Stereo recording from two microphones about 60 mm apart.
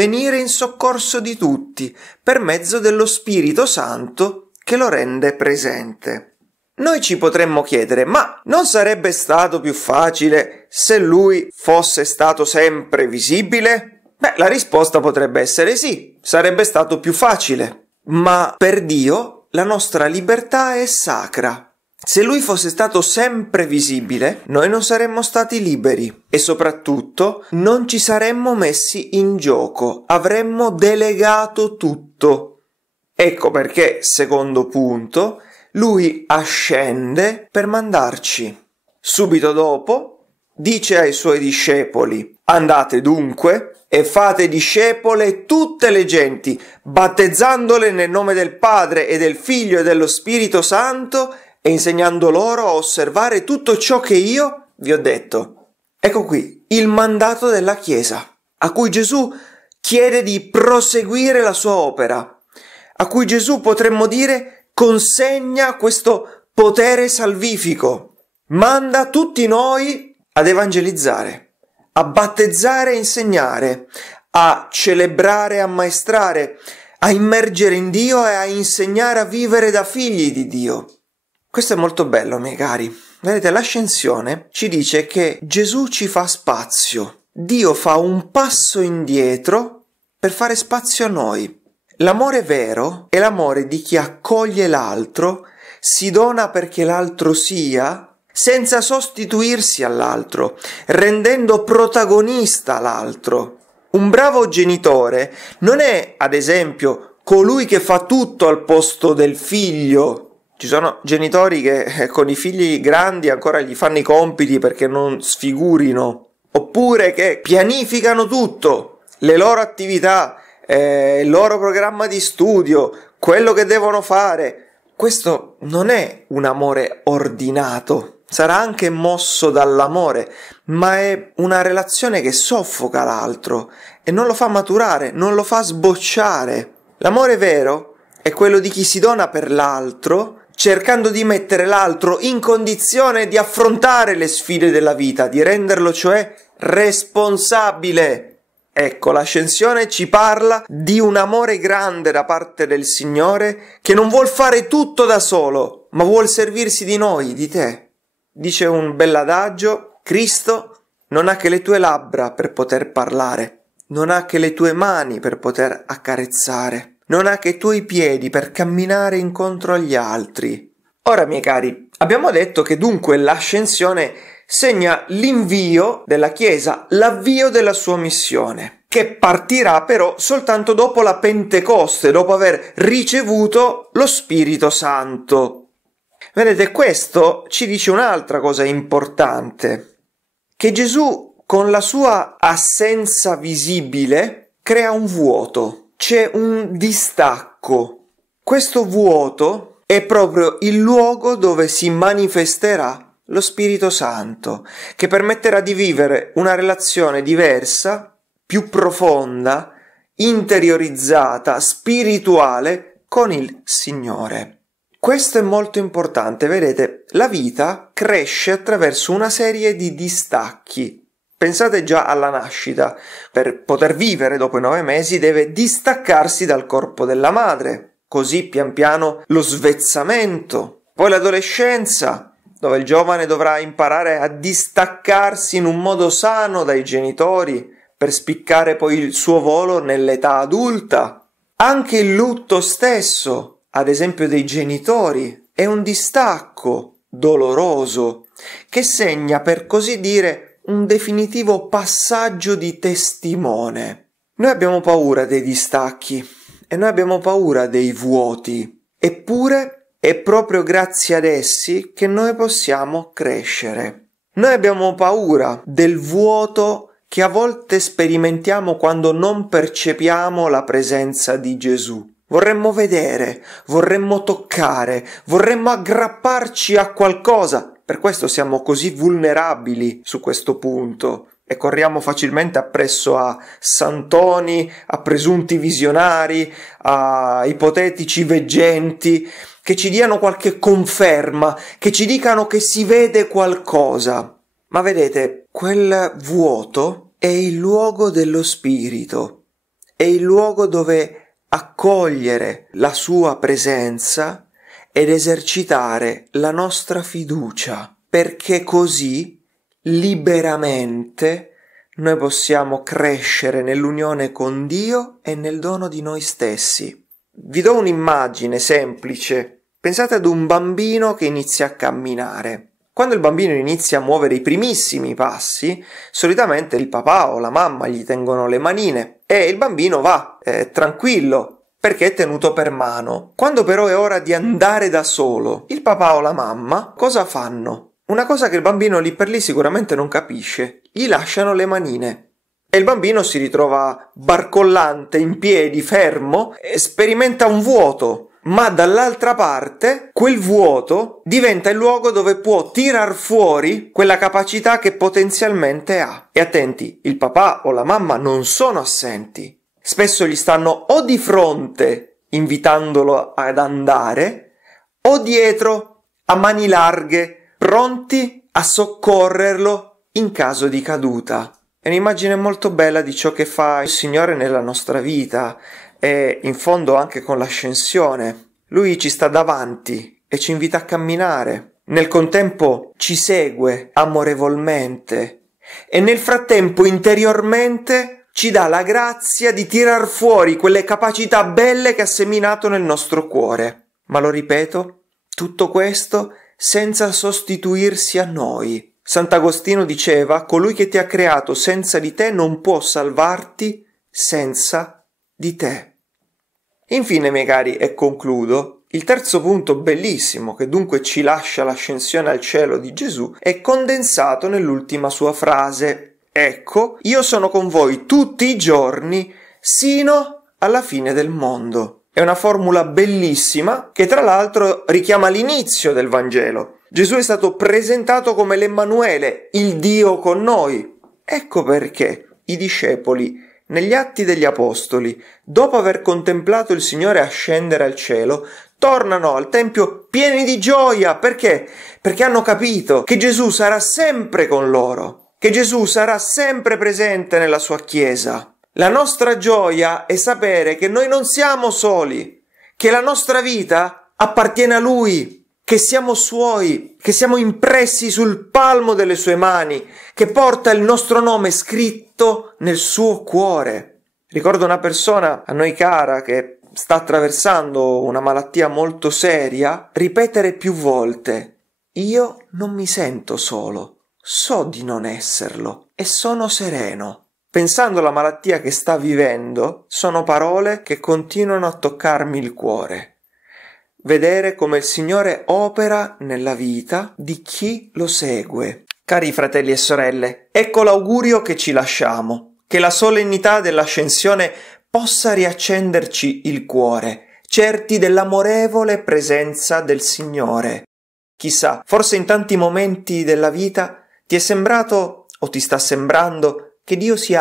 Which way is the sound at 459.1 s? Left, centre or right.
Centre.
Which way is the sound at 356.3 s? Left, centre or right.
Centre.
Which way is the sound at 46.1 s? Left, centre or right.
Centre.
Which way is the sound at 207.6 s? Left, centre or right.
Centre.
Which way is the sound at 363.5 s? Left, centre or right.
Centre.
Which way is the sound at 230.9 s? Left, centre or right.
Centre.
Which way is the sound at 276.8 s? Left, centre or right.
Centre.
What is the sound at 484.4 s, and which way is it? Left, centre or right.
Speech, centre.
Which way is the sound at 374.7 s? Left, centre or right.
Centre.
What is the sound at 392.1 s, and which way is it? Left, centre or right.
Speech, centre.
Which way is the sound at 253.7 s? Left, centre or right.
Centre.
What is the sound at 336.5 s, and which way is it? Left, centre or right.
Speech, centre.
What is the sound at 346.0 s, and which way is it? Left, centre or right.
Speech, centre.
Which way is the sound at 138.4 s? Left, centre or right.
Centre.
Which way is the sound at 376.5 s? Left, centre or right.
Centre.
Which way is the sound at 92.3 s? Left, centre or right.
Centre.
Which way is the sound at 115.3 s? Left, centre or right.
Centre.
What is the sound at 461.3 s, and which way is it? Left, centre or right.
Speech, centre.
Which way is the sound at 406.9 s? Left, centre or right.
Centre.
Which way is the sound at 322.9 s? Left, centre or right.
Centre.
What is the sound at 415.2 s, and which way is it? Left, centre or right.
A man's voice, centre.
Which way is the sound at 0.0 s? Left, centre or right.
Centre.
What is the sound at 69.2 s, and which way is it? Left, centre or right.
Speech, centre.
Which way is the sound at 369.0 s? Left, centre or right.
Centre.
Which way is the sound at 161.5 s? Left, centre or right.
Centre.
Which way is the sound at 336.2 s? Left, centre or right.
Centre.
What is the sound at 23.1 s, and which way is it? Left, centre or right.
Speech, centre.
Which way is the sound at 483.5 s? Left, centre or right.
Right.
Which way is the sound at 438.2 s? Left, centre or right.
Centre.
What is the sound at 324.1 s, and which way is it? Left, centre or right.
Speech, centre.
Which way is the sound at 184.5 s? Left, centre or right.
Centre.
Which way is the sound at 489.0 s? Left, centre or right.
Centre.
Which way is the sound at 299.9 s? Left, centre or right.
Centre.